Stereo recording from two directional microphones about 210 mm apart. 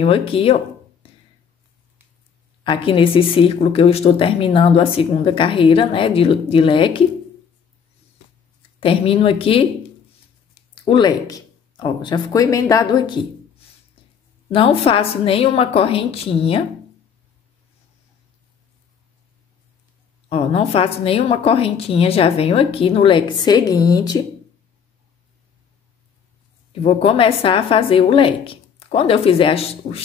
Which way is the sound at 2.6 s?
25° left (ahead or behind).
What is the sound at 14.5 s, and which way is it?
Speech, 25° left (ahead or behind).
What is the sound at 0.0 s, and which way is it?
Speech, 25° left (ahead or behind).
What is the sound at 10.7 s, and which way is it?
Speech, 20° left (ahead or behind).